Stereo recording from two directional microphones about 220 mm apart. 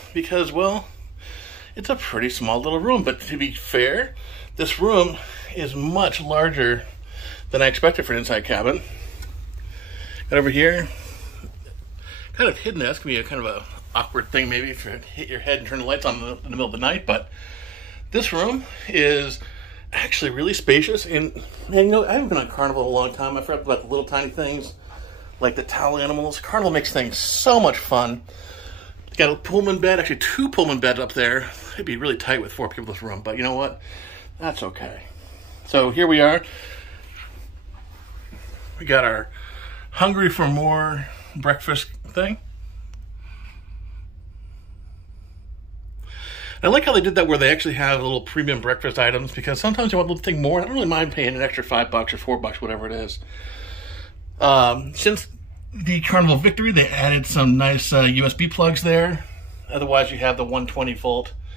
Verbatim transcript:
because, well, it's a pretty small little room. But to be fair, this room is much larger than I expected for an inside cabin. And over here, kind of hidden. That's gonna be a kind of a awkward thing maybe if you hit your head and turn the lights on in the, in the middle of the night. But this room is actually really spacious. And, man, you know, I haven't been on Carnival in a long time. I forgot about the little tiny things like the towel animals. Carnival makes things so much fun. Got a Pullman bed, actually two Pullman beds up there. It'd be really tight with four people in this room, but you know what? That's okay. So here we are. We got our Hungry for More breakfast thing. I like how they did that where they actually have little premium breakfast items, because sometimes you want a little thing more. I don't really mind paying an extra five bucks or four bucks, whatever it is. Um, since the Carnival Victory, they added some nice uh, U S B plugs there. Otherwise, you have the one twenty volt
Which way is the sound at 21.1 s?
20° right (ahead or behind).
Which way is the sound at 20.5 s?
Centre (ahead or behind).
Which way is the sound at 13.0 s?
35° right (ahead or behind).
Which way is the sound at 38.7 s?
10° left (ahead or behind).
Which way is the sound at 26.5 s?
5° left (ahead or behind).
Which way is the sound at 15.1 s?
10° right (ahead or behind).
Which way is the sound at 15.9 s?
5° left (ahead or behind).